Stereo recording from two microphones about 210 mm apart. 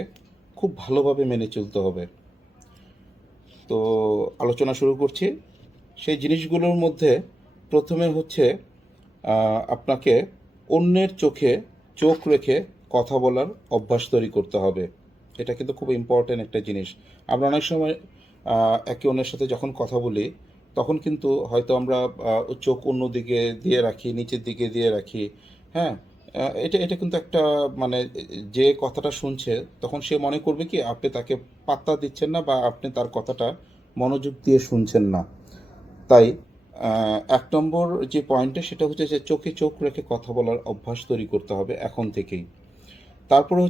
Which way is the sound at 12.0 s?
Centre (ahead or behind).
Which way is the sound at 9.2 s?
Centre (ahead or behind).